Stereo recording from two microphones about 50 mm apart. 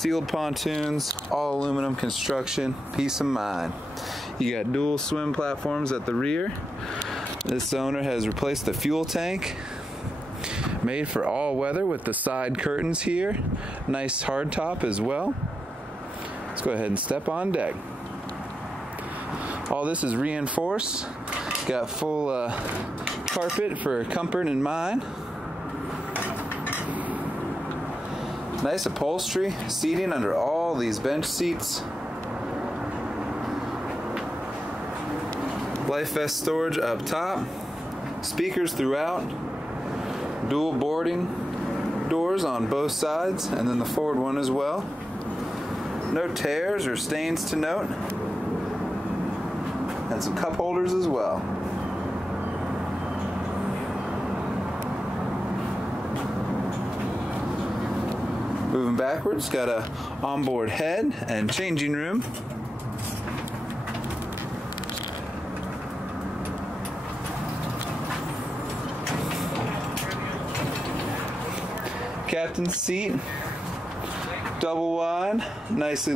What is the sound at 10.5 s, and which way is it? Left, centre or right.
Speech, centre.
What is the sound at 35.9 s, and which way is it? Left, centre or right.
Speech, centre.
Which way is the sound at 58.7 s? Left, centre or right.
Centre.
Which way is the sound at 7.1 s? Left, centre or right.
Centre.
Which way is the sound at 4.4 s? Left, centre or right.
Centre.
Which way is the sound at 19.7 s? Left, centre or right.
Right.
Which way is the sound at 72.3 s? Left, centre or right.
Centre.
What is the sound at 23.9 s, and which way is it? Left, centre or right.
Speech, centre.